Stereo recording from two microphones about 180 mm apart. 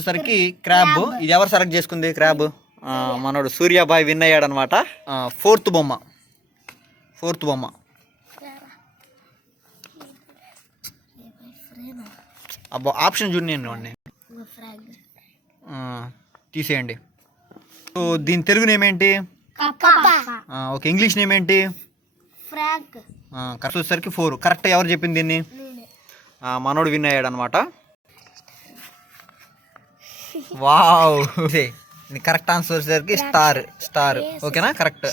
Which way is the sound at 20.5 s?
15° left (ahead or behind).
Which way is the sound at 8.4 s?
55° right (ahead or behind).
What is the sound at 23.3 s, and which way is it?
Speech, 15° left (ahead or behind).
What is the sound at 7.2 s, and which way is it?
Speech, 20° left (ahead or behind).